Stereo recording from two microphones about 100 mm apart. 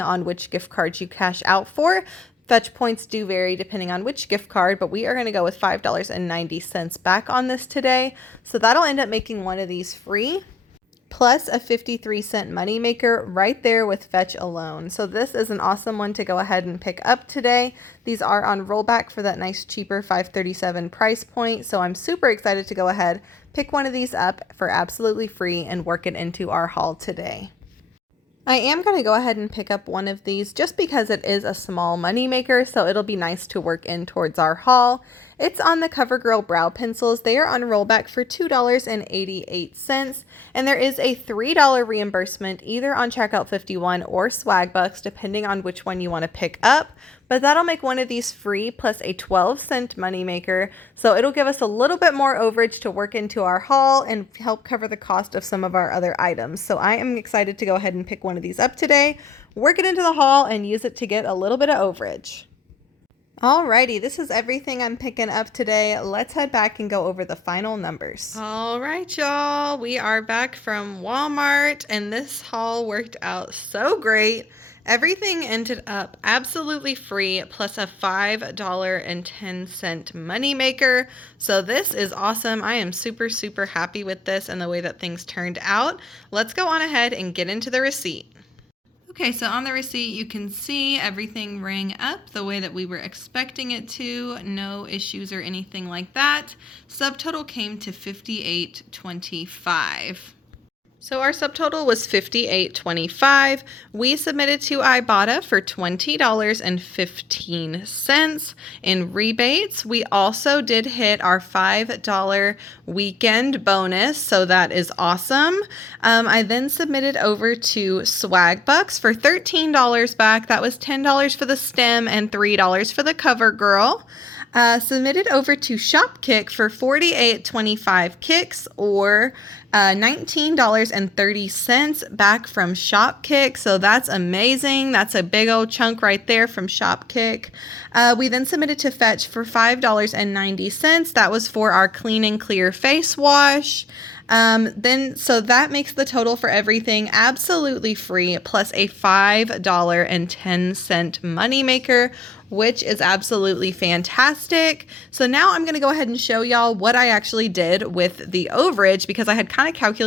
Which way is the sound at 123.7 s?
25° right (ahead or behind).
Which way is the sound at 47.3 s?
20° left (ahead or behind).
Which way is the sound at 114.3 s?
25° right (ahead or behind).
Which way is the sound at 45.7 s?
15° left (ahead or behind).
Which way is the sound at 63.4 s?
45° left (ahead or behind).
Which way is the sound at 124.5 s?
45° right (ahead or behind).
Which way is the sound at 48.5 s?
15° left (ahead or behind).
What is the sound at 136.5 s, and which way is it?
Speech, 30° right (ahead or behind).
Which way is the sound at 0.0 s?
15° left (ahead or behind).